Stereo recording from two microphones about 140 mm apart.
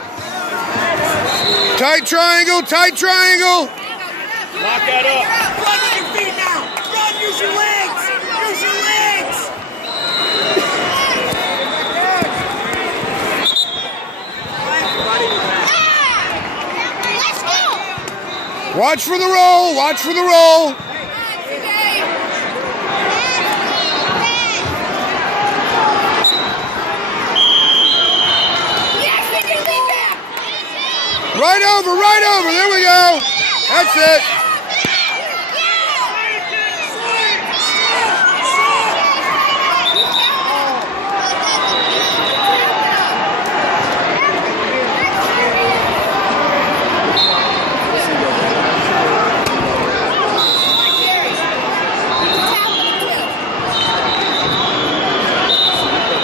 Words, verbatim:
Tight triangle, tight triangle. Lock that up. Run with your feet now. Run, use your legs. Use your legs. Let's go. Watch for the roll. Watch for the roll. Right over, right over. There we go. That's it.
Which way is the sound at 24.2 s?
70° left (ahead or behind).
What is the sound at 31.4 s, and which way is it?
Speech, 5° left (ahead or behind).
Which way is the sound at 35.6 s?
45° left (ahead or behind).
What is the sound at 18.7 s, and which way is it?
Speech, centre (ahead or behind).